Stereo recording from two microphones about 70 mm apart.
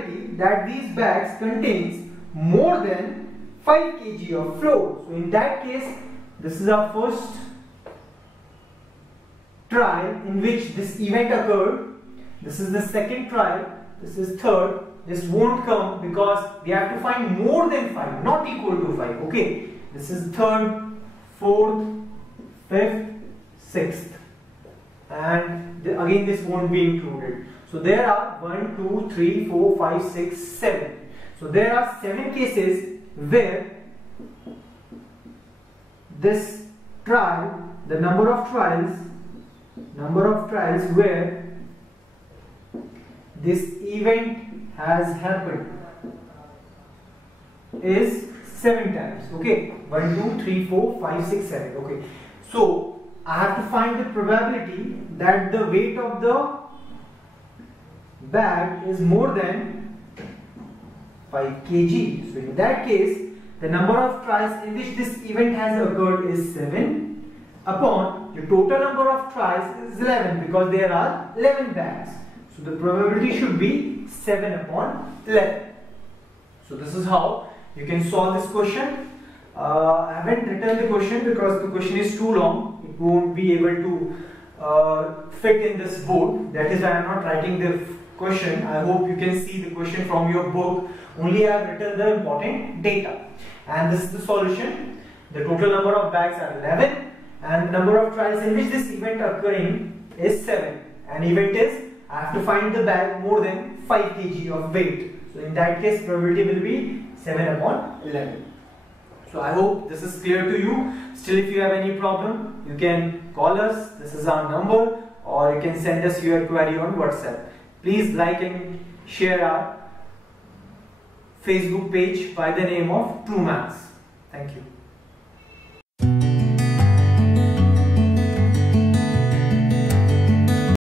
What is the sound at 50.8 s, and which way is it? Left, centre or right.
Speech, centre.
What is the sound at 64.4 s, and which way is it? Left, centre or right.
Speech, centre.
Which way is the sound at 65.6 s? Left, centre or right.
Centre.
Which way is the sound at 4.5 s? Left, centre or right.
Centre.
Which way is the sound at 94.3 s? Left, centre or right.
Centre.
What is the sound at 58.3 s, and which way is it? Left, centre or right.
Speech, centre.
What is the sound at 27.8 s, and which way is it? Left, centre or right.
A man's voice, centre.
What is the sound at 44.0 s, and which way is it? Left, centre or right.
A woman's voice, centre.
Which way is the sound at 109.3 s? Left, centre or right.
Centre.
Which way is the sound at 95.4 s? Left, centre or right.
Centre.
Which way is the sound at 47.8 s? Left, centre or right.
Centre.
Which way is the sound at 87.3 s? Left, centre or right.
Centre.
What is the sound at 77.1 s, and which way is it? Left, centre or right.
Speech, centre.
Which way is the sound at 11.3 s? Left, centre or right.
Centre.